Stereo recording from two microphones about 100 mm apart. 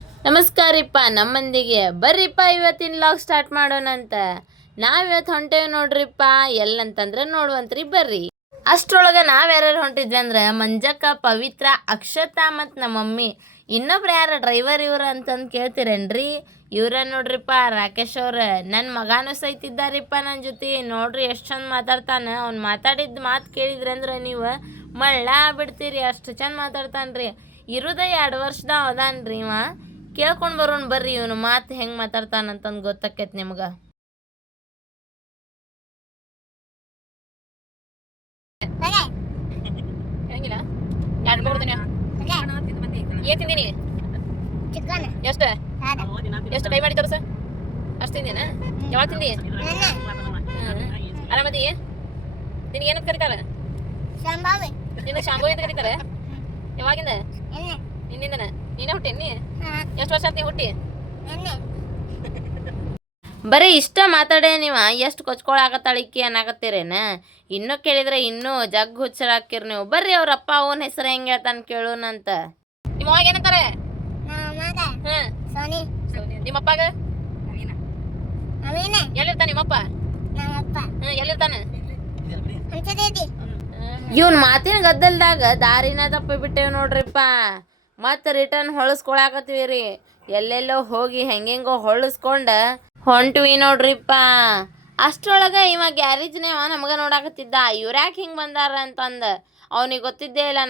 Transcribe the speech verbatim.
ನಮಸ್ಕಾರಿಪ್ಪ, ನಮ್ಮಂದಿಗೆ ಬರ್ರಿಪ್ಪ ಇವತ್ತಿನ log start ಮಾಡೋಣಂತ. ನಾವಿವತ್ತು ಹೊಂಟೇವಿ ನೋಡ್ರಿಪ್ಪ. ಎಲ್ಲಂತಂದ್ರೆ ನೋಡುವಂತ್ರಿ ಬರ್ರಿ. ಅಷ್ಟರೊಳಗೆ ನಾವ್ಯಾರು ಹೊಂಟಿದ್ವಿ ಅಂದ್ರೆ ಮಂಜಕ್ಕ, ಪವಿತ್ರ, ಅಕ್ಷತಾ ಮತ್ತು ನಮ್ಮ ಮಮ್ಮಿ. ಇನ್ನೊಬ್ರು ಯಾರ ಡ್ರೈವರ್ ಇವ್ರು ಅಂತಂದು ಕೇಳ್ತೀರೇನ್ರಿ? ಇವ್ರ ನೋಡ್ರಿಪ್ಪ ರಾಕೇಶ್ ಅವ್ರ. ನನ್ನ ಮಗಾನು ಸಹಿತಿದ್ದಾರಿಪ್ಪ ನನ್ನ ಜೊತೆ. ನೋಡ್ರಿ ಎಷ್ಟು ಚಂದ ಮಾತಾಡ್ತಾನೆ. ಅವ್ನು ಮಾತಾಡಿದ ಮಾತು ಕೇಳಿದ್ರಿ ಅಂದ್ರೆ ನೀವು ಮಳ್ಳ ಬಿಡ್ತೀರಿ, ಅಷ್ಟು ಚಂದ ಮಾತಾಡ್ತಾನ್ರಿ. ಇರೋದ ಎರಡು ವರ್ಷದ ಅದಾನ್ರಿ ಇವ. ಕೇಳ್ಕೊಂಡು ಬರೋಣ ಬರ್ರಿ, ಇವನು ಮಾತು ಹೆಂಗೆ ಮಾತಾಡ್ತಾನಂತಂದು ಗೊತ್ತಾಕೈತೆ ನಿಮ್ಗೆ. ಹೆಂಗಿಲ್ಲ ಎರಡು ರೂಪಾಯಿ ಕೊಡ್ತೀನಿ. ಏನ್ ತಿಂದೀನಿ? ಎಷ್ಟು ಎಷ್ಟು ಕೈ ಮಾಡಿ ತೋರ್ಸ. ಅಷ್ಟು ತಿಂದೇನ? ಯಾವಾಗ ತಿಂದಿ? ಆರಾಮದಿ? ನಿನಗೆ ಏನಂತ ಕರೀತಾರ? ನಿನ್ನ ಶಾಂಭವಿ ಅಂತ ಕರೀತಾರೆ. ಯಾವಾಗಿಂದ? ನಿನ್ನಿಂದನ? ನೀನೇ ಹುಟ್ಟೇನಿ? ಎಷ್ಟು ವರ್ಷ ಆಯ್ತು ಹುಟ್ಟಿ? ಬರೀ ಇಷ್ಟ ಮಾತಾಡೇ ನೀವು. ಎಷ್ಟು ಕೊಚ್ಕೊಳಕತ್ತಾಳಿಕ್ಕಿ ಅನ್ನಾಗತ್ತೀರೇನ? ಇನ್ನೂ ಕೇಳಿದ್ರೆ ಇನ್ನೂ ಜಗ್ ಹುಚ್ಚರಾಕಿರ್ ನೀವು. ಬರ್ರಿ ಅವ್ರ ಅಪ್ಪ ಅವನ ಹೆಸರು ಹೆಂಗೆ ಹೇಳ್ತಾನೆ ಕೇಳೋಣಂತ. ನಿಮ್ಮ ಅವಾಗ ಏನಂತಾರೆ? ನಿಮ್ಮಪ್ಪಾಗ ಎಲ್ಲಿರ್ತಾನ ನಿಮ್ಮಪ್ಪ? ಹ್ಮ್ ಎಲ್ಲಿರ್ತಾನ? ಇವನ್ ಮಾತಿನ ಗದ್ದಲ್ದಾಗ ದಾರಿನ ತಪ್ಪಿ ಬಿಟ್ಟೇವ್ ನೋಡ್ರಿಪ್ಪ. ಮತ್ತೆ ರಿಟರ್ನ್ ಹೊಳಸ್ಕೊಳಕತ್ತೀವಿ ರೀ. ಎಲ್ಲೆಲ್ಲೋ ಹೋಗಿ ಹೆಂಗೆಂಗೋ ಹೊಳಸ್ಕೊಂಡ ಹೊಂಟ್ವಿ ನೋಡ್ರಿಪ್ಪ. ಅಷ್ಟ್ರೊಳಗೆ ಇವ ಗ್ಯಾರೇಜ್ನೇವ ನಮ್ಗೆ ನೋಡಾಕತ್ತಿದ್ದ. ಇವ್ರ್ಯಾಕೆ ಹಿಂಗೆ ಬಂದಾರ ಅಂತಂದು ಅವನಿಗೆ ಗೊತ್ತಿದ್ದೇ ಇಲ್ಲ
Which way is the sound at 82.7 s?
20° left (ahead or behind).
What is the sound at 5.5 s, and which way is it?
A woman's voice, 50° right (ahead or behind).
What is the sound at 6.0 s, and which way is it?
A woman's voice, 55° right (ahead or behind).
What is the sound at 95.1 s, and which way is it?
A woman's voice, 15° right (ahead or behind).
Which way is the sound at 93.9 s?
30° right (ahead or behind).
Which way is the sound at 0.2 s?
50° right (ahead or behind).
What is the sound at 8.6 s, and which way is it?
A woman's voice, 25° right (ahead or behind).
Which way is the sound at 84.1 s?
30° right (ahead or behind).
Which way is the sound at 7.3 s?
45° right (ahead or behind).